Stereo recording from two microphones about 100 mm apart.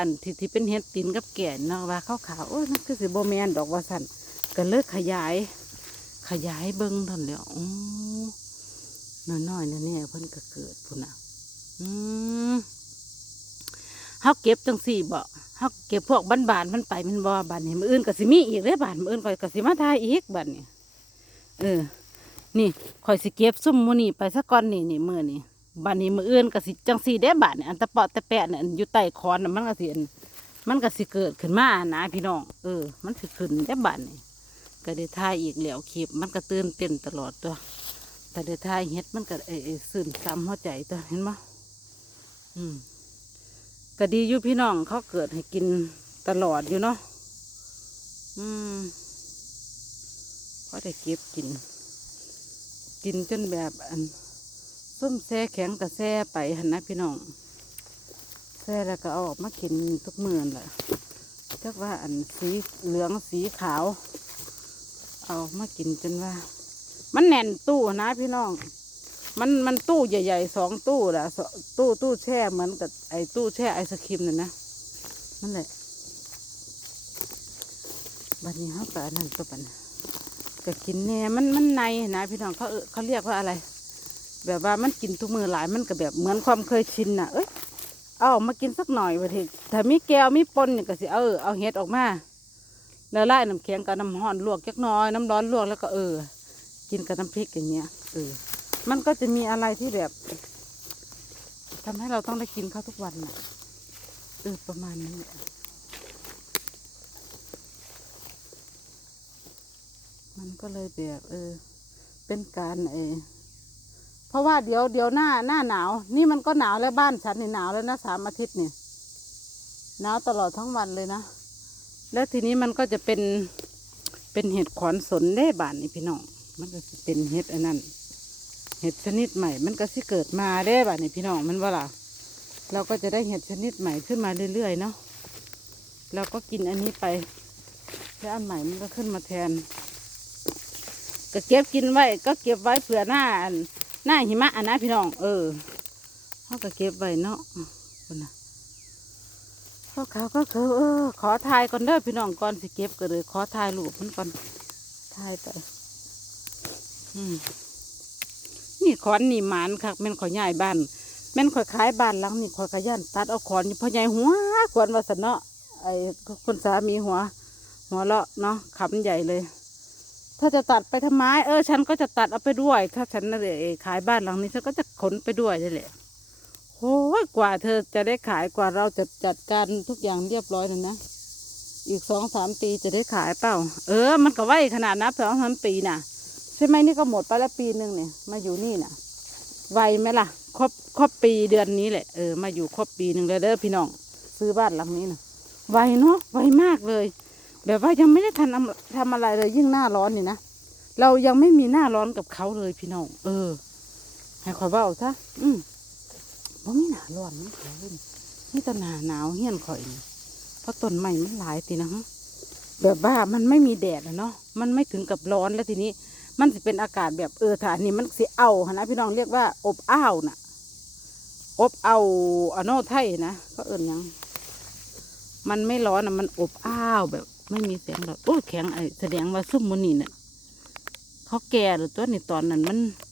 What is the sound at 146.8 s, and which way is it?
Speech, 20° right (ahead or behind).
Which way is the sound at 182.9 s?
35° left (ahead or behind).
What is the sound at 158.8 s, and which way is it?
Speech, centre (ahead or behind).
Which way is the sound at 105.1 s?
30° left (ahead or behind).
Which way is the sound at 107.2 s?
45° left (ahead or behind).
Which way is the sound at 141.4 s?
15° right (ahead or behind).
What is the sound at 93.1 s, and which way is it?
Cricket, 10° right (ahead or behind).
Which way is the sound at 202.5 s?
10° right (ahead or behind).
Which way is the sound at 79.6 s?
45° left (ahead or behind).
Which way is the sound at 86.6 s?
15° left (ahead or behind).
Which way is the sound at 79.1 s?
45° left (ahead or behind).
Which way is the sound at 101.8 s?
10° left (ahead or behind).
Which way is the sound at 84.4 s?
15° left (ahead or behind).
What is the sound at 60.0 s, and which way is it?
Speech, 15° left (ahead or behind).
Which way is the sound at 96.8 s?
15° left (ahead or behind).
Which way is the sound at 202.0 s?
Centre (ahead or behind).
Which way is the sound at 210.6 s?
Centre (ahead or behind).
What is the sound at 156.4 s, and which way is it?
Insect, 25° left (ahead or behind).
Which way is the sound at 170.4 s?
40° left (ahead or behind).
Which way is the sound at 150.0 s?
30° left (ahead or behind).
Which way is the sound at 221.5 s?
5° left (ahead or behind).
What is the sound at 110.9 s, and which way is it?
Cricket, 25° left (ahead or behind).